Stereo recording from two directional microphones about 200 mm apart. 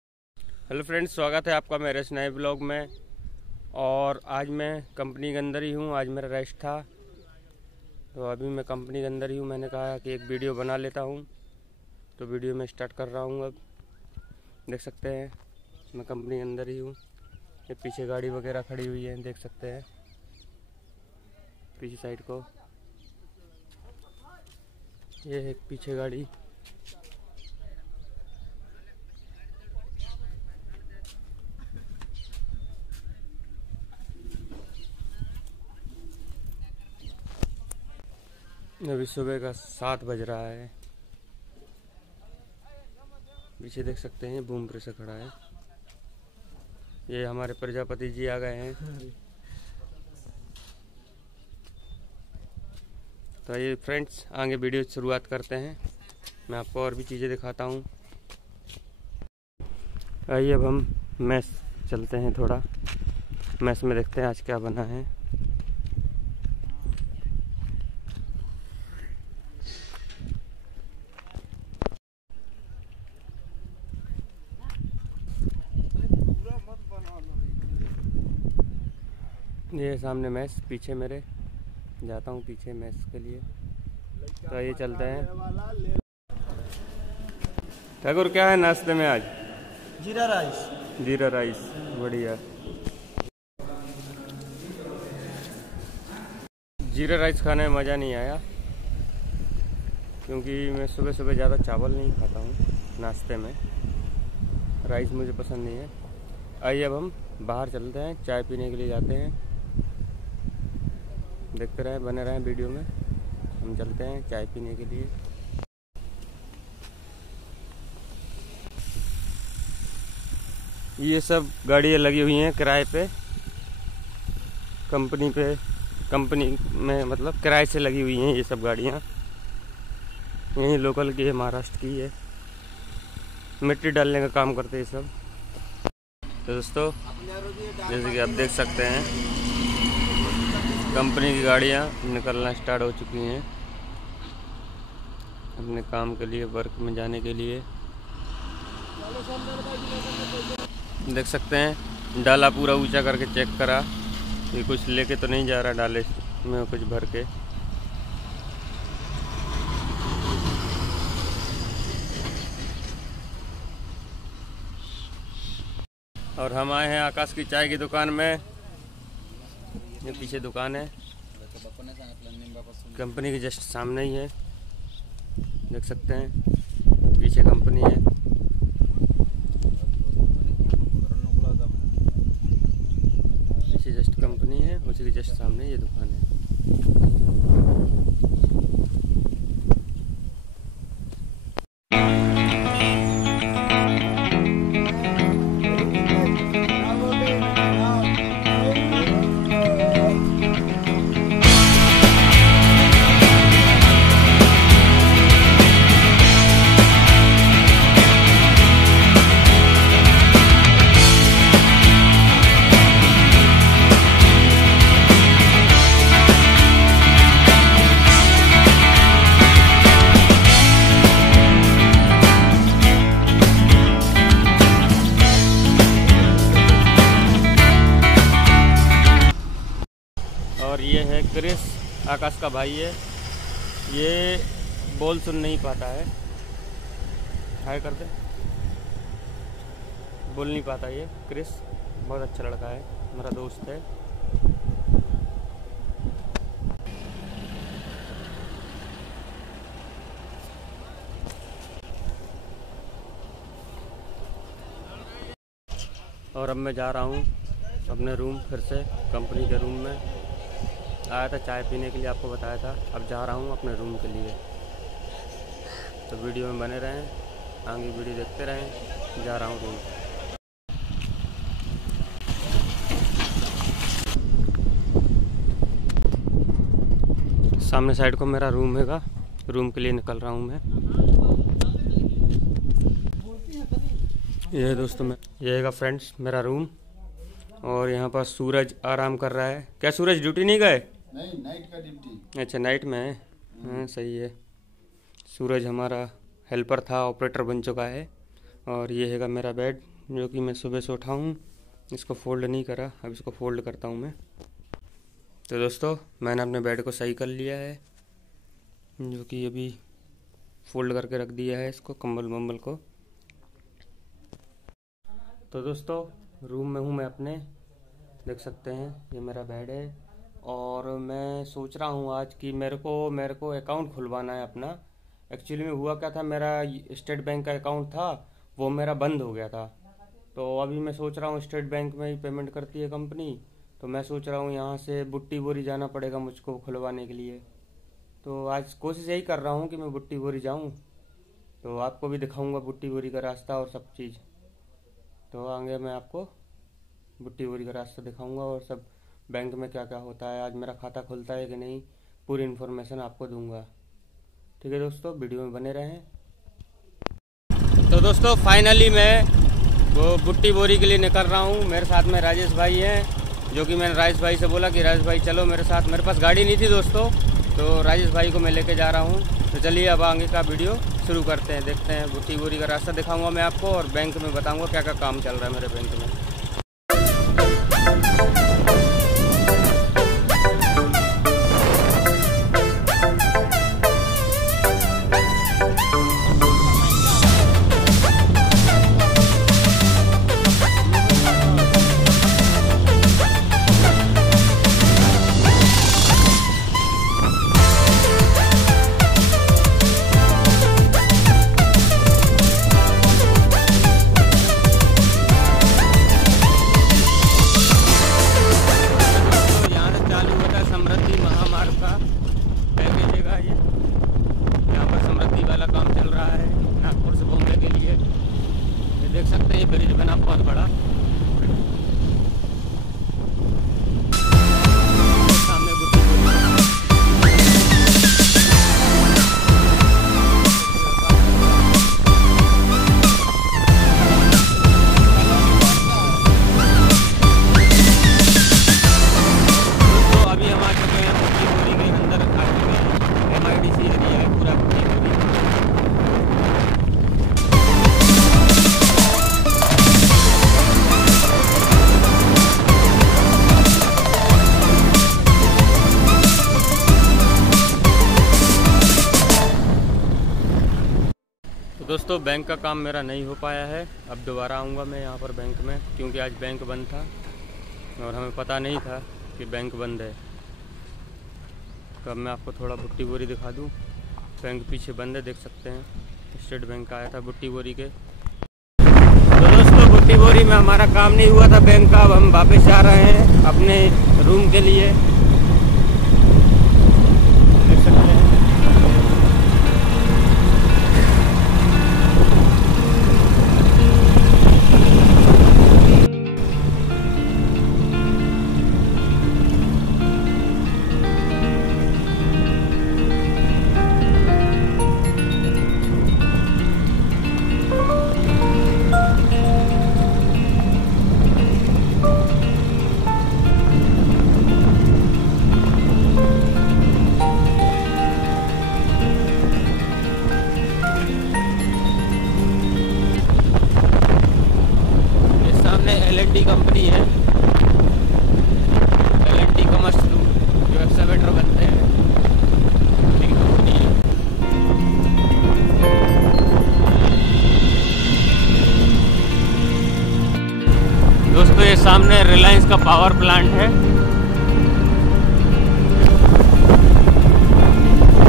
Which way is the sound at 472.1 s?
5° right (ahead or behind).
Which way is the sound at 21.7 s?
5° right (ahead or behind).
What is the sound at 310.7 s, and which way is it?
Speech, 5° right (ahead or behind).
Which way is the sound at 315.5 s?
5° right (ahead or behind).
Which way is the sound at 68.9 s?
45° right (ahead or behind).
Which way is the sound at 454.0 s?
Centre (ahead or behind).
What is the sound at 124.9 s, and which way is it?
Speech, 15° right (ahead or behind).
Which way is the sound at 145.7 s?
Centre (ahead or behind).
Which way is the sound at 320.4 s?
5° right (ahead or behind).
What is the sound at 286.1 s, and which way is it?
A man's voice, 5° right (ahead or behind).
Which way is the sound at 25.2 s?
5° right (ahead or behind).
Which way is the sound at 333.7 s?
5° right (ahead or behind).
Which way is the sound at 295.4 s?
5° right (ahead or behind).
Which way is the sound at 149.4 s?
Centre (ahead or behind).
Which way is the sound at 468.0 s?
5° right (ahead or behind).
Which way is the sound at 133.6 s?
5° right (ahead or behind).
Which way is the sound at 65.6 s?
45° right (ahead or behind).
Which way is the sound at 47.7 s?
Centre (ahead or behind).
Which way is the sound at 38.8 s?
10° right (ahead or behind).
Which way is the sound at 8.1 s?
5° right (ahead or behind).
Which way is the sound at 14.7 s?
5° right (ahead or behind).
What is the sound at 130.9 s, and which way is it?
Speech, 5° right (ahead or behind).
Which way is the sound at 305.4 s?
5° left (ahead or behind).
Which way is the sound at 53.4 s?
5° right (ahead or behind).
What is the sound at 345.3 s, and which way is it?
Speech, 5° right (ahead or behind).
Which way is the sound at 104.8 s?
10° right (ahead or behind).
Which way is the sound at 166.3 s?
10° right (ahead or behind).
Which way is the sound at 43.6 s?
Centre (ahead or behind).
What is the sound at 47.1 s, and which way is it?
Speech, centre (ahead or behind).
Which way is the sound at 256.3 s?
10° right (ahead or behind).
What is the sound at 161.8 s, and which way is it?
Train, 45° right (ahead or behind).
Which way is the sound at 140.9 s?
5° right (ahead or behind).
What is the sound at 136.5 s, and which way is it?
Speech, 5° right (ahead or behind).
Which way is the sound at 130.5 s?
15° right (ahead or behind).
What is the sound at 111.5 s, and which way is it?
Speech, 10° right (ahead or behind).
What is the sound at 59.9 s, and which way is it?
Speech, 5° right (ahead or behind).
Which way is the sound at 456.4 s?
Centre (ahead or behind).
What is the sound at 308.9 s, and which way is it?
A man's voice, centre (ahead or behind).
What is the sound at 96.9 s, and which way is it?
Speech, 5° right (ahead or behind).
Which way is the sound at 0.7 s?
5° right (ahead or behind).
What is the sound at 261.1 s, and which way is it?
Speech, 5° right (ahead or behind).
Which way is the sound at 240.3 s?
5° left (ahead or behind).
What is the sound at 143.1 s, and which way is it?
Speech, 5° right (ahead or behind).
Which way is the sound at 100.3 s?
5° right (ahead or behind).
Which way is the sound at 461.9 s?
Centre (ahead or behind).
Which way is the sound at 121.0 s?
20° right (ahead or behind).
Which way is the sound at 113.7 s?
10° right (ahead or behind).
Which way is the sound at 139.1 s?
40° right (ahead or behind).